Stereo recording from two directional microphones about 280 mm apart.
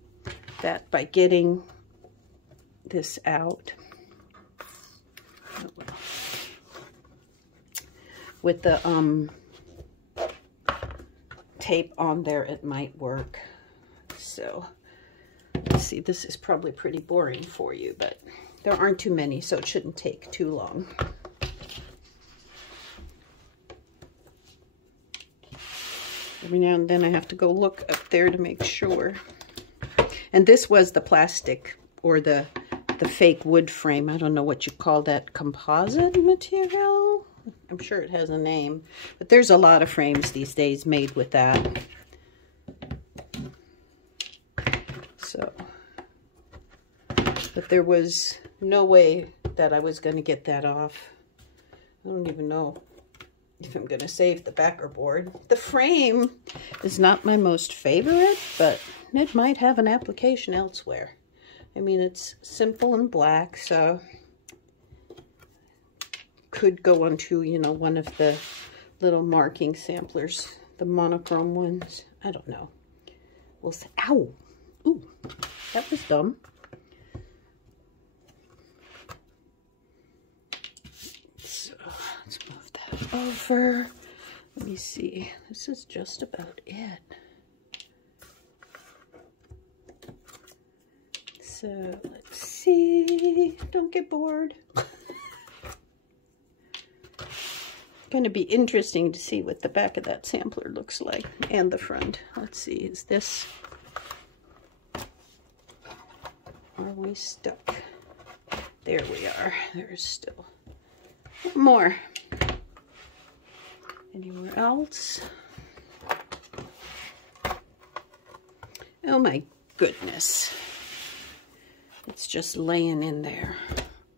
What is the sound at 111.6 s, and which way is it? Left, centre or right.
Speech, left.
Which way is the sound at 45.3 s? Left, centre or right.
Left.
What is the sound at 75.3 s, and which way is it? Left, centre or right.
Stir, centre.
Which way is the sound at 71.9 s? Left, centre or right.
Left.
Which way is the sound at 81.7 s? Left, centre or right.
Left.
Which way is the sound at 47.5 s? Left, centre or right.
Left.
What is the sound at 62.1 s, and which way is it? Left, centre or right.
Speech, left.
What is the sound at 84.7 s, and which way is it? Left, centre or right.
Speech, left.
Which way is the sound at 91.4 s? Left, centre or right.
Left.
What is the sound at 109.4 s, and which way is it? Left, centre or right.
Speech, left.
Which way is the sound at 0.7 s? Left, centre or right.
Centre.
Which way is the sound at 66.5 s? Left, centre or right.
Left.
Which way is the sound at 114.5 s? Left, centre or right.
Left.